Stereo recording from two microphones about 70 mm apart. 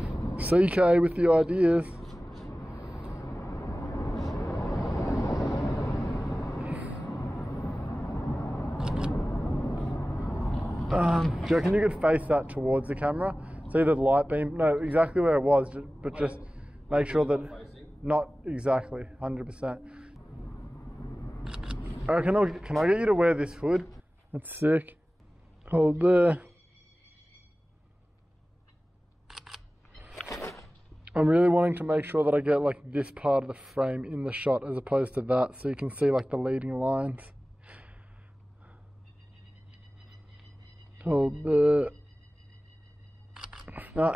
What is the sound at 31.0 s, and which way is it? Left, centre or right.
A man's voice, centre.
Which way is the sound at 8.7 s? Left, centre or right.
Centre.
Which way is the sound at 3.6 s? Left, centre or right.
Left.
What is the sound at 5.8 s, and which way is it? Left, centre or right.
Vehicle, centre.